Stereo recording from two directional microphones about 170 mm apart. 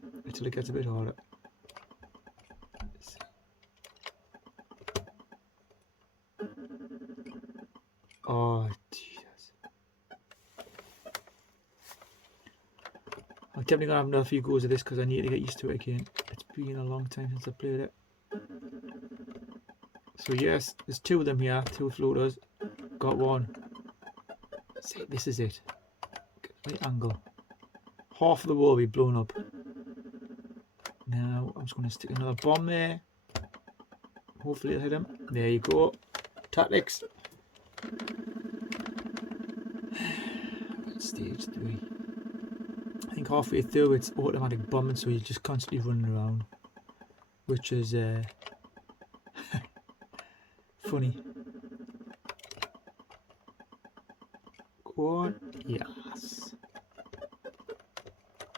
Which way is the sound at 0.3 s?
40° left (ahead or behind).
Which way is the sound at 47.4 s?
40° left (ahead or behind).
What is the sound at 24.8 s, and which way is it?
Computer keyboard, 45° left (ahead or behind).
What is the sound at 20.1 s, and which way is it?
Speech, 45° left (ahead or behind).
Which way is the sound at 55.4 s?
45° left (ahead or behind).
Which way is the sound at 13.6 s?
45° left (ahead or behind).